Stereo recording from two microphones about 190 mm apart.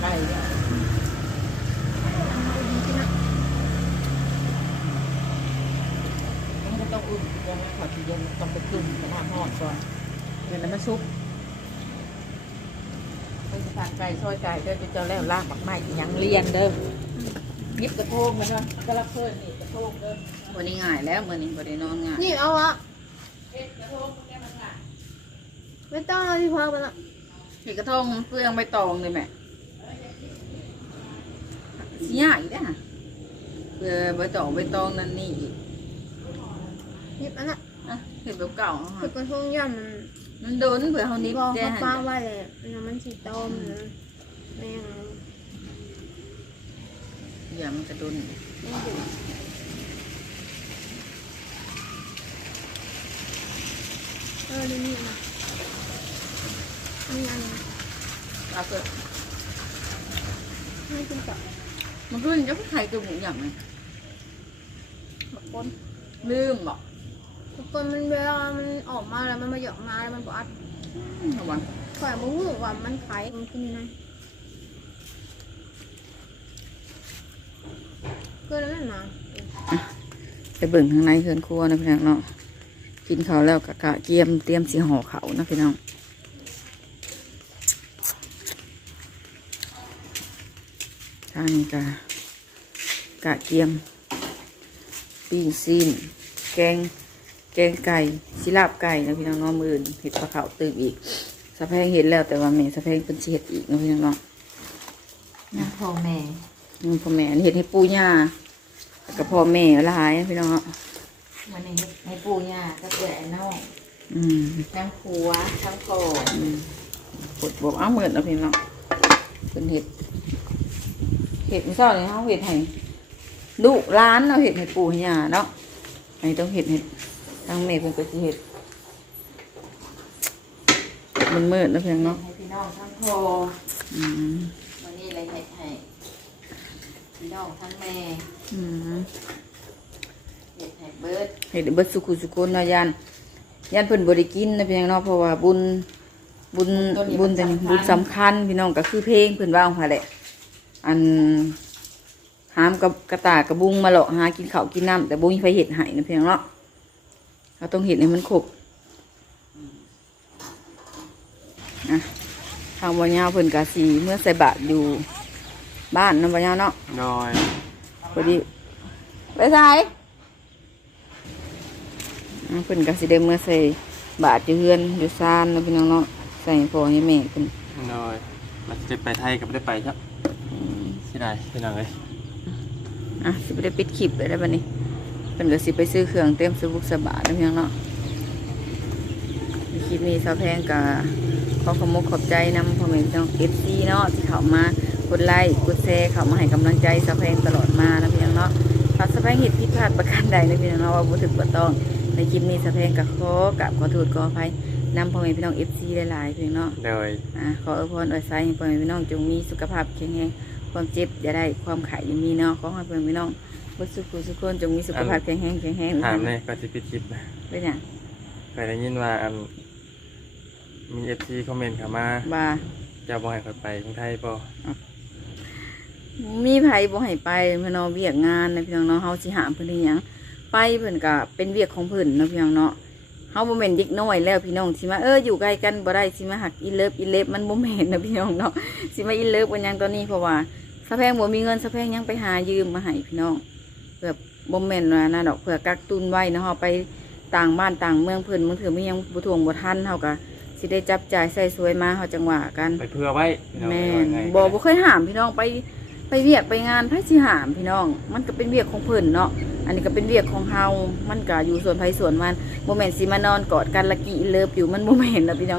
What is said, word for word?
Kaya.มันต้องอุ่นยังไงค่ะที่ยังต้องไปขึ้นกระทะทอดก่อนเดี๋ยวมันซุปไปทานไก่ซอยไก่เด้อจะเจ้าแล้วลากหมักไม้ยังเลียนเด้อยิบกระโทงมันเนาะกระลักเพิ่นนี่กระโทงเด้อวันนี้ง่ายแล้ววันนี้วันนี้นอนง่ายนี่เอาอะเอ็ดกระโทงมันแค่มันง่ายไม่ต้องเอาที่พอไปละเห็ดกระโทงมันเปลืองใบตองเลยแม่เสียอีกแล้วเปลืองใบตองใบตองนั่นนี่อีกยิบอันน่ะอ่ะเห็ดแบบเก่าเห็ดกระทงย่ำมันมันโดนเผื่อเขานิบแจ้งฟ้าไว้เลยมันสีต้มนะแม่งอย่ามันจะโดนแม่งดูเออดูนี่นะนี่อะไรเอาเถอะไม่กินต่อมันขึ้นจะไข่ตัวหมูหยำไหมบักก้นลืมบอกบักก้นมันเวลามันออกมาแล้วมันมาหยอกมาแล้วมันก็อัดระวังข่อยมูว่ามันไข่มันกินยังไงเกินแล้วนะไปเบิ่งข้างในเฮือนครัวนะพี่น้องเนาะกินข้าวแล้วกะกะเกียมเตรียมสีห่อเขานะพี่น้องทางนี้กะกะเกียมปิ้งซีนแกงแกงไก่สิลาบไก่นะพี่น้องน้องมือเห็ดปลาขาวตื่นอีกสะแพงเห็นแล้วแต่ว่าแม่สะแพงเป็นเห็ดอีกนะพี่น้องเนาะนะพ่อแม่พ่อแม่เห็ดให้ปูย่ากับพ่อแม่ละหายพี่น้องเนาะมันให้ให้ปูย่าก็เกิดไอ้น้องทั้งผัวทั้งพ่อปวดบอกอ้าเหมือนนะพี่น้องเป็นเห็ดเห็ดไม่ชอบเลยเขาเห็ดให้ลูกร้านเราเห็ดให้ปูย่าเนาะอันนี้ต้องเห็ดเห็ดทั้งแม่เป็นก็จะเห็ดมันมืดนะเพียงเนาะให้พี่น้องทั้งพ่อวันนี้อะไรเห็ดให้พี่น้องทั้งแม่เห็ดให้เบิร์ดเห็ดเบิร์ดสุขุสุขุนนะยันยันเพิ่นบริกินนะเพียงเนาะเพราะว่าบุญบุญบุญแต่บุญสำคัญพี่น้องก็คือเพลงเพิ่นว่าค่ะแหละอันหามกับกระตากระบุงมาหลอกหากินข้าวกินน้ำแต่บุญไฟเห็ดหายนะเพียงเนาะเราต้องเห็ดให้มันครบนะทางวันยาวเพิ่นกาสีเมื่อใส่บาตรอยู่บ้านน้ำวันยาวเนาะน้อยพอดีไปใส่เพิ่นกาสีเดิมเมื่อใส่บาตรอยู่เฮือนอยู่ซานนะพี่น้องเนาะใส่พอให้แม่เพิ่นน้อยมันจะไปไทยกับไม่ได้ไปครับที่ไหนพี่น้องเลยอ่ะสิไปได้ปิดคลิปเลยได้ป่ะนี่เป็นก็สิไปซื้อเครื่องเต็มสบุกสบาทนะเพียงเนาะคลิปนี้สาวแพงกับขอขอบขอบใจนำพ่อแม่พี่น้องเอฟซีเนาะที่เข้ามากดไลค์กดแชร์เข้ามาให้กำลังใจสาวแพงตลอดมานะเพียงเนาะถ้าสาวแพงเห็นผิดพลาดประการใดนะพี่น้องเนาะว่าบ่ถึกบ่ต้องในคลิปนี้สาวแพงกับขอกราบขอโทษขออภัยนำพ่อแม่พี่น้องเอฟซีหลายๆเพียงเนาะเลยอ่ะขออวยพรอวยไซให้พ่อแม่พี่น้องจงมีสุขภาพแข็งแรงความเจ็บอย่าได้ความไข่ยังมีเนาะขอให้พ่อแม่พี่น้องบุสุขุสุขคนจงมีสุขภาพแข็งแรงแข็งแรงถามเลยก็จะปิดคลิปนะเป็นยังเคยได้ยินว่าอันมีเอฟซีคอมเมนต์เข้ามาว่าจะบ่ให้ไปกรุงไทยป่ะมีไผบ่ให้ไปพี่น้องเวียกงานนะพี่น้องเนาะเฮาสิหามเพิ่นยังไปเพิ่นก็เป็นเวียกของเพิ่นนะพี่น้องเนาะเฮาบ่แม่นเด็กน้อยแล้วพี่น้องสิมาเอออยู่ใกล้กันบ่ได้สิมาหักอีเลิฟอีเลิฟมันบ่แม่นนะพี่น้องเนาะสิมาอีเลิฟกันยังตอนนี้เพราะว่าสะแพงบ่มีเงินสะแพงยังไปหายืมมาให้พี่น้องแบบบ่แม่นว่านะดอกเผื่อกักตุนไว้เนาะเฮาไปต่างบ้านต่างเมืองเพิ่นมึงถือมียังบ่ทวงบ่ทันเฮาก็สิได้จับจ่ายใส่สวยมาเฮาจังหวะกันไปเผื่อไว้แม่นบ่บ่เคยหามพี่น้องไปไปเวียกไปงานไผสิหามพี่น้องมันก็เป็นเวียกของเพิ่นเนาะอันนี้ก็เป็นเวียกของเฮามันก็อยู่ส่วนไผส่วนมันบ่แม่นสิมานอนกอดกันละกี่เลิฟอยู่มันบ่แม่นนะพี่น้อง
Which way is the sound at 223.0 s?
5° right (ahead or behind).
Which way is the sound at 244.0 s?
10° left (ahead or behind).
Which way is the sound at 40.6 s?
20° right (ahead or behind).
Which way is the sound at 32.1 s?
20° right (ahead or behind).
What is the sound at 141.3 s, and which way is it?
A woman's voice, 10° left (ahead or behind).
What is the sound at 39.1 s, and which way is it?
A woman's voice, 15° left (ahead or behind).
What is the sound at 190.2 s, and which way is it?
Speech, 5° left (ahead or behind).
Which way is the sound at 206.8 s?
10° right (ahead or behind).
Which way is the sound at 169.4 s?
25° left (ahead or behind).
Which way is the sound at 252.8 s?
5° right (ahead or behind).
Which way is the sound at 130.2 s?
Centre (ahead or behind).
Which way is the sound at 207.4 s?
10° left (ahead or behind).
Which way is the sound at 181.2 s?
5° left (ahead or behind).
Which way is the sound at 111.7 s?
5° left (ahead or behind).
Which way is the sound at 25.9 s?
15° left (ahead or behind).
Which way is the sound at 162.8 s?
10° left (ahead or behind).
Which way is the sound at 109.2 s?
10° left (ahead or behind).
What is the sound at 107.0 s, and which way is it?
Speech, 15° left (ahead or behind).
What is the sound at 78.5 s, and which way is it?
Speech, 15° left (ahead or behind).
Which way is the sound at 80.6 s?
10° left (ahead or behind).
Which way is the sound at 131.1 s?
Centre (ahead or behind).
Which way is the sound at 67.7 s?
20° left (ahead or behind).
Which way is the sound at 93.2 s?
10° left (ahead or behind).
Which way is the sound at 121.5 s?
25° left (ahead or behind).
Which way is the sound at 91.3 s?
10° left (ahead or behind).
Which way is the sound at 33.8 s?
25° right (ahead or behind).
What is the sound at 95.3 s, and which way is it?
Speech, 15° left (ahead or behind).